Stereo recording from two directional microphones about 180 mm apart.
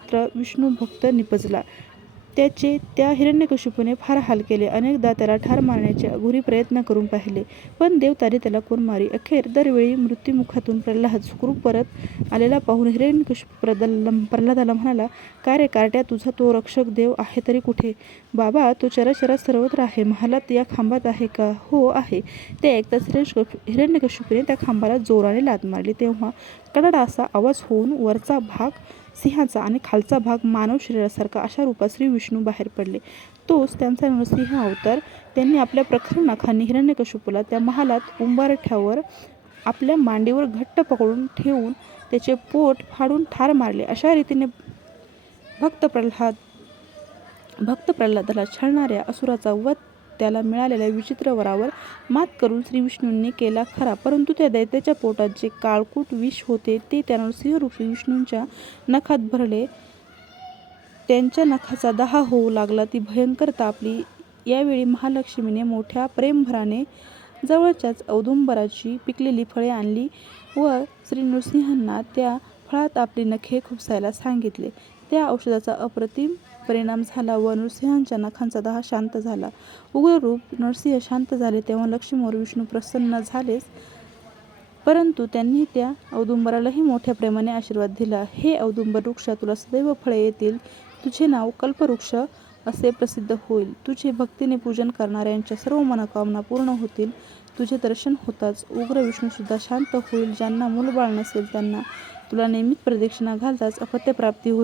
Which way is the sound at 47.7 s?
30° right (ahead or behind).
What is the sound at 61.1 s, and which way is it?
Speech, 35° right (ahead or behind).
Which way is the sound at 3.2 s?
55° right (ahead or behind).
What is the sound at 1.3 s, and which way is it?
Speech, 45° right (ahead or behind).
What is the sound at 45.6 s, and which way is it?
Speech, 35° right (ahead or behind).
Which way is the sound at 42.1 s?
30° right (ahead or behind).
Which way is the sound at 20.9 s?
40° right (ahead or behind).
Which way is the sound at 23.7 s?
50° right (ahead or behind).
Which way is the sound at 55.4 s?
35° right (ahead or behind).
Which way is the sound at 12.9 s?
50° right (ahead or behind).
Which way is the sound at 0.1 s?
35° right (ahead or behind).